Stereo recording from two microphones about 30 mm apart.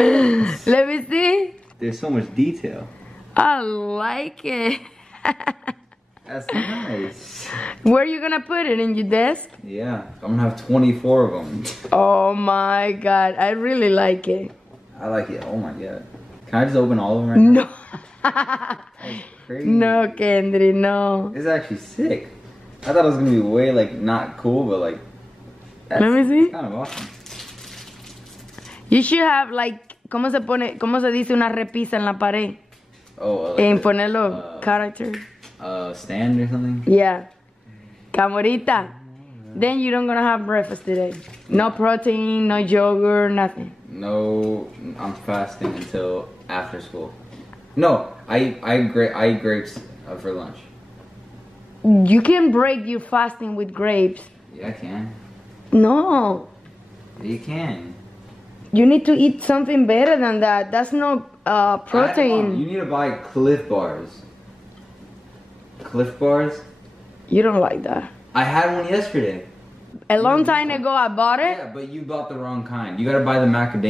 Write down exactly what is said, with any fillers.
Let me see. There's so much detail. I like it. That's nice. Where are you gonna put it? In your desk? Yeah, I'm gonna have twenty-four of them. Oh my god, I really like it. I like it. Oh my god. Can I just open all of them right now? No. That's crazy. No, Kendry, no. It's actually sick. I thought it was gonna be way like not cool, but like. That's, Let me see. Kind of awesome. You should have like, ¿cómo se pone? ¿Cómo se dice una repisa en la pared? Oh. Uh, en like ponerlo uh, character. Uh, stand or something? Yeah. Camorita. Then you don't gonna have breakfast today. No protein, no yogurt, nothing. No, I'm fasting until after school. No, I I gra I eat grapes uh, for lunch. You can break your fasting with grapes. Yeah, I can. No. You can. You need to eat something better than that. That's no uh, protein. You need to buy Cliff Bars. Cliff Bars? You don't like that. I had one yesterday. A long time ago I bought it. Yeah, but you bought the wrong kind. You gotta buy the macadamia.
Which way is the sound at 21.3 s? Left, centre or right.
Centre.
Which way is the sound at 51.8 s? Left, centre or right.
Left.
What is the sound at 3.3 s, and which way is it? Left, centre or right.
Speech, left.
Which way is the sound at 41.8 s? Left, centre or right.
Left.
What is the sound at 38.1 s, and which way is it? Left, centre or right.
Speech, left.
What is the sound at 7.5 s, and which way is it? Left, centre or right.
Speech, left.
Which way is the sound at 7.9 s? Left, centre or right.
Left.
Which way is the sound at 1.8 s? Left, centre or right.
Centre.